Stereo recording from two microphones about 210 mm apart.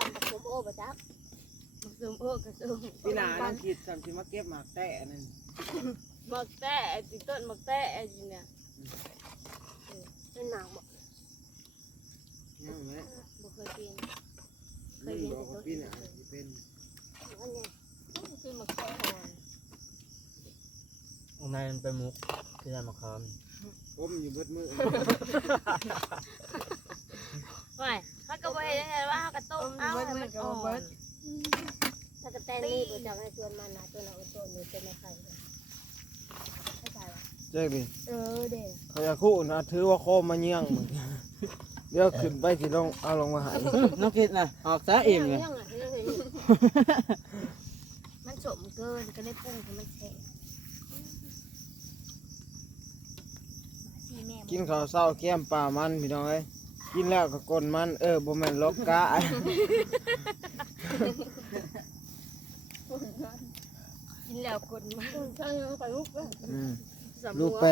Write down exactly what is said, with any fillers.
ส้มโอ้บ่จักส้มโอ้กับส้มพี่นาต้องคิดสั่งสิมาเก็บหมากแต้นั่นหมากแต้ติต้นหมากแต้จีเนี่ยเป็นหมากบ่ยังไหมบ่เคยกินเคยกินแต่ต้นพี่นาที่เป็นอันนี้ต้องกินหมากแต้ข้างในมันเป็นมุกที่ได้มาคามผมอยู่เบิดมือไม่ถ้ากระเบื้องยังไงว่าเขากระต้มเอาให้มันอ่อนถ้ากระแตนี่ตัวจับให้ชวนมันนะตัวเราตัวหนูเป็นอะไรไม่ใช่หรอเจ๊บินเออเด็กเขาอยากคู่นะถือว่าโคมมาเยี่ยงมึงเดี๋ยวขึ้นไปที่ลงเอาลงมาหายน้องคิดนะออกซะเองเลยมันสมเกินก็ได้ปรุงให้มันแฉะกินข้าวเศร้าแก้มปลามันพี่น้องเอ้ยกินแล้วก็กลนมันเออบ่แม่นลกกะกินแล้วกลนมันใช่ไปลูกไปลูกไป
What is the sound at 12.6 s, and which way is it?
Speech, 45° right (ahead or behind).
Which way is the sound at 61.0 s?
15° left (ahead or behind).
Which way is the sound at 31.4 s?
Centre (ahead or behind).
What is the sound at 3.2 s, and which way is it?
Speech, 40° right (ahead or behind).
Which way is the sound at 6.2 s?
5° right (ahead or behind).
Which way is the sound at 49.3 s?
15° right (ahead or behind).